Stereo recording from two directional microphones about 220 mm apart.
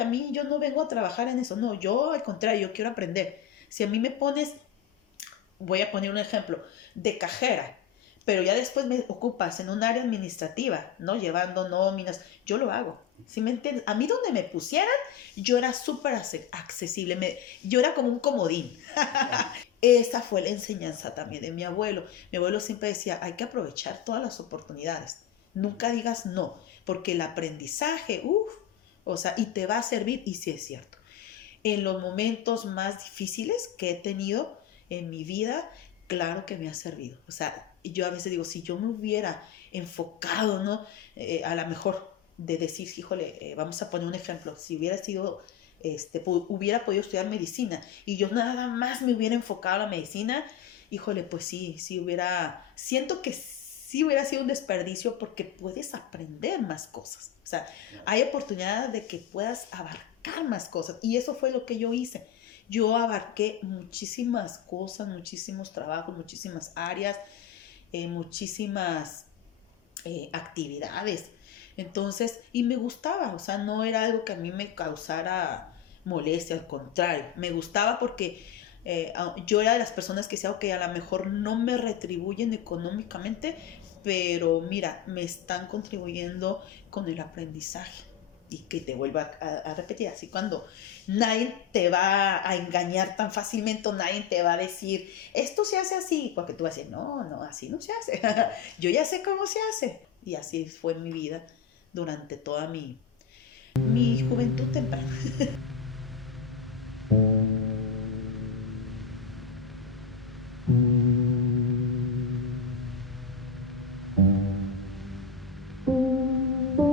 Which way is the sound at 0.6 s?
45° left (ahead or behind).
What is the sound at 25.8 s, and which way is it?
Speech, 45° left (ahead or behind).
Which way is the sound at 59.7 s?
45° left (ahead or behind).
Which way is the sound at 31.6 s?
45° left (ahead or behind).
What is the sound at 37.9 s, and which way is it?
Speech, 45° left (ahead or behind).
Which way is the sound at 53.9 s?
45° left (ahead or behind).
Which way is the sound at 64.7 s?
45° left (ahead or behind).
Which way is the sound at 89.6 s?
45° left (ahead or behind).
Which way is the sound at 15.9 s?
45° left (ahead or behind).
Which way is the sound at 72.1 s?
45° left (ahead or behind).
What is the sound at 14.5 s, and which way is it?
Speech, 40° left (ahead or behind).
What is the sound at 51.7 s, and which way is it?
A woman's voice, 45° left (ahead or behind).